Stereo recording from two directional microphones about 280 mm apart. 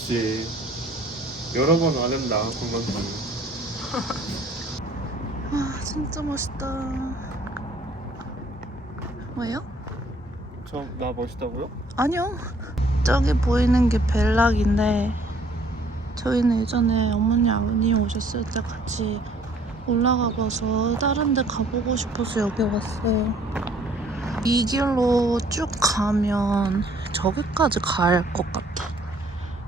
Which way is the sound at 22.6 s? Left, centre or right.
Centre.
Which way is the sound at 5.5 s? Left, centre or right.
Centre.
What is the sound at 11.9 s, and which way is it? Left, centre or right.
Speech, centre.